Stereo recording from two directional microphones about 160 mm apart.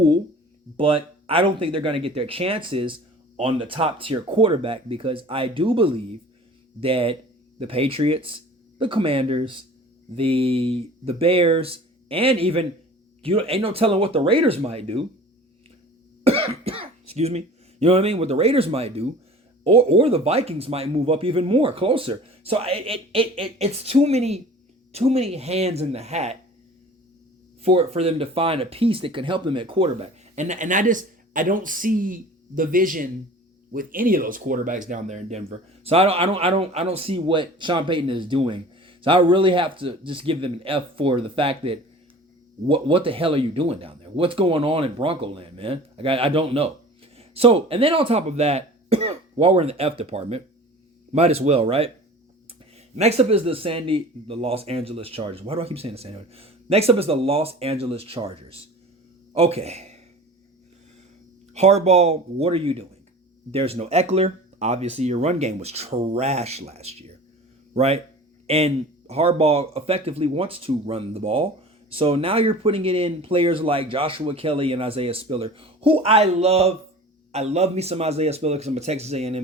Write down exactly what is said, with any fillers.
cool, but I don't think they're going to get their chances on the top tier quarterback, because I do believe that the Patriots, the Commanders, the the Bears, and even, you know, ain't no telling what the Raiders might do. Excuse me. You know what I mean? What the Raiders might do, or or the Vikings might move up even more closer. So it it it it's too many too many hands in the hat for for them to find a piece that can help them at quarterback. And and I just I don't see the vision with any of those quarterbacks down there in Denver. So I don't I don't I don't I don't see what Sean Payton is doing. So I really have to just give them an F for the fact that what what the hell are you doing down there? What's going on in Bronco land, man? Like I, I don't know. So, and then on top of that, while we're in the F department, might as well, right? Next up is the Sandy, the Los Angeles Chargers. Why do I keep saying the Sandy? Next up is the Los Angeles Chargers. Okay. Harbaugh, what are you doing? There's no Eckler. Obviously, your run game was trash last year, right? And Harbaugh effectively wants to run the ball. So now you're putting it in players like Joshua Kelly and Isaiah Spiller, who I love. I love me some Isaiah Spiller because I'm a Texas A and M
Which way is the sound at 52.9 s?
40° right (ahead or behind).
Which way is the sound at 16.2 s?
35° right (ahead or behind).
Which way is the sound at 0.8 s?
35° right (ahead or behind).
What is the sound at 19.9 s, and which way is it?
Speech, 40° right (ahead or behind).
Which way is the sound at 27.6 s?
40° right (ahead or behind).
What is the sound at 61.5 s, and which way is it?
Speech, 45° right (ahead or behind).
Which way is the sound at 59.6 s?
40° right (ahead or behind).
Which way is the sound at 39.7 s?
35° right (ahead or behind).